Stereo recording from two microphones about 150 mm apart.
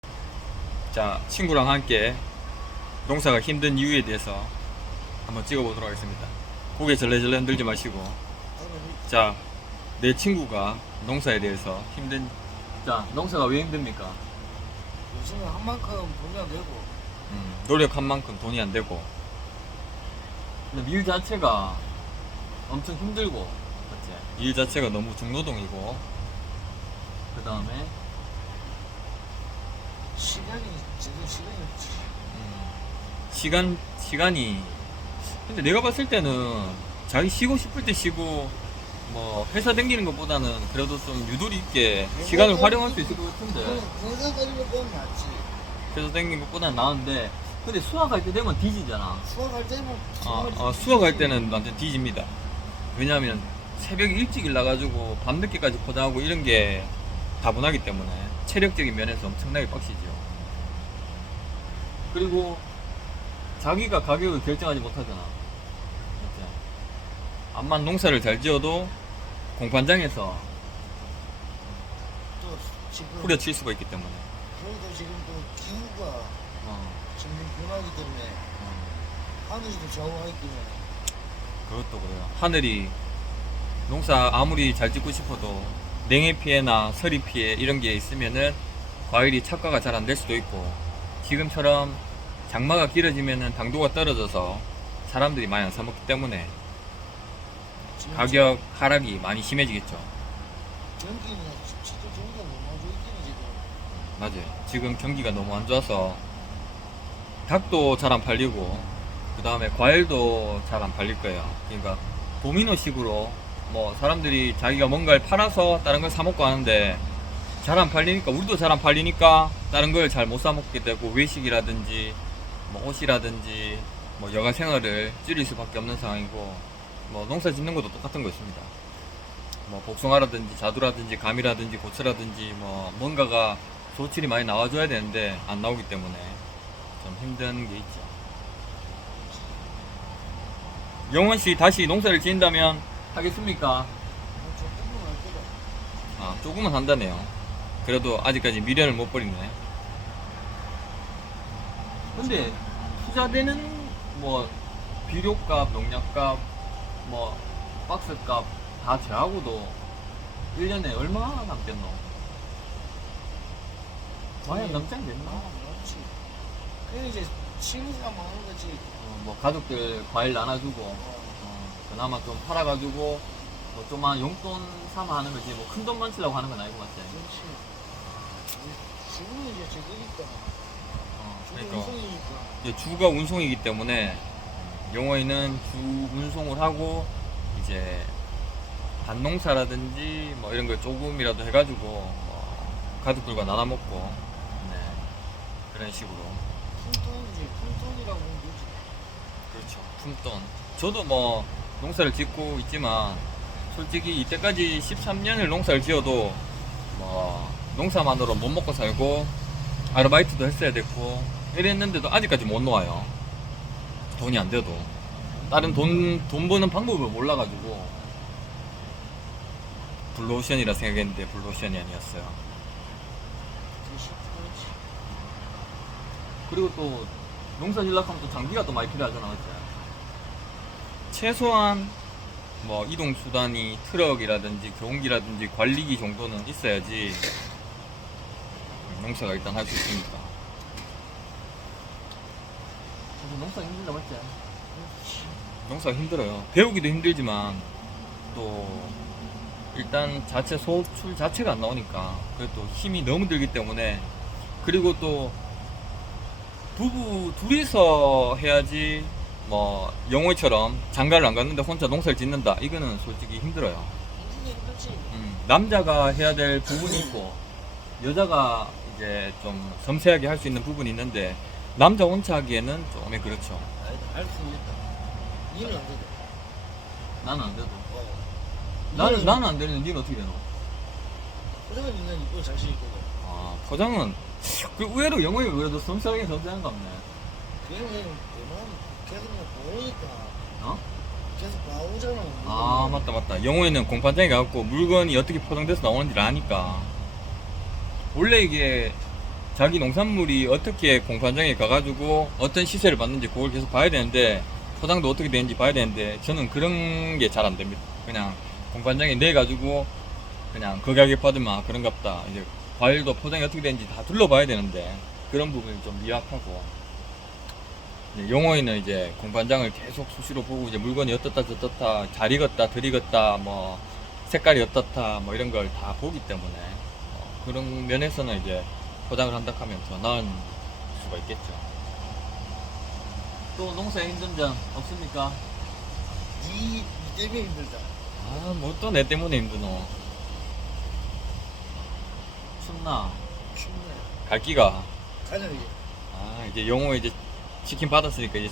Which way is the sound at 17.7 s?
5° left (ahead or behind).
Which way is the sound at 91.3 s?
10° right (ahead or behind).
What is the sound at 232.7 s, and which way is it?
Speech, 10° right (ahead or behind).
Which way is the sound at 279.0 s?
20° right (ahead or behind).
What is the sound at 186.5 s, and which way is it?
Speech, 5° right (ahead or behind).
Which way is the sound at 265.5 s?
15° right (ahead or behind).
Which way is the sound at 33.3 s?
Centre (ahead or behind).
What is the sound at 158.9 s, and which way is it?
Speech, 10° right (ahead or behind).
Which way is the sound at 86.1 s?
Centre (ahead or behind).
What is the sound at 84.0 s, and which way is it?
Speech, 5° right (ahead or behind).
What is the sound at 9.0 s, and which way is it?
Speech, 5° left (ahead or behind).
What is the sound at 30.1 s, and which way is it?
Vehicle, 25° right (ahead or behind).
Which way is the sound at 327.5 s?
Centre (ahead or behind).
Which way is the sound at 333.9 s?
10° right (ahead or behind).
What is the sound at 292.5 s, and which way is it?
Speech, 15° right (ahead or behind).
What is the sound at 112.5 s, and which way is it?
Speech, 15° right (ahead or behind).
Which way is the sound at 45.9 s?
Centre (ahead or behind).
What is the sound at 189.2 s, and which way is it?
Speech, 10° right (ahead or behind).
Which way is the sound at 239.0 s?
5° right (ahead or behind).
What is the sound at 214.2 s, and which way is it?
Speech, centre (ahead or behind).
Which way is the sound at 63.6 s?
5° right (ahead or behind).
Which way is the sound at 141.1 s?
5° right (ahead or behind).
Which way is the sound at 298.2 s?
10° right (ahead or behind).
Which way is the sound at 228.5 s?
15° right (ahead or behind).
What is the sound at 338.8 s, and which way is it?
Speech, 5° left (ahead or behind).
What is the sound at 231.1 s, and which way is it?
Speech, centre (ahead or behind).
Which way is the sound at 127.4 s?
Centre (ahead or behind).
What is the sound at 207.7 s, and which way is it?
Speech, 10° right (ahead or behind).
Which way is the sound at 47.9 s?
5° right (ahead or behind).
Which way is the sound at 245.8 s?
5° right (ahead or behind).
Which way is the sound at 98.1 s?
5° right (ahead or behind).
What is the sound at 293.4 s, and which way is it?
Speech, centre (ahead or behind).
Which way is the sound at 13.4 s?
10° right (ahead or behind).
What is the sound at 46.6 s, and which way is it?
Speech, 10° right (ahead or behind).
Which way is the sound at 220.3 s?
Centre (ahead or behind).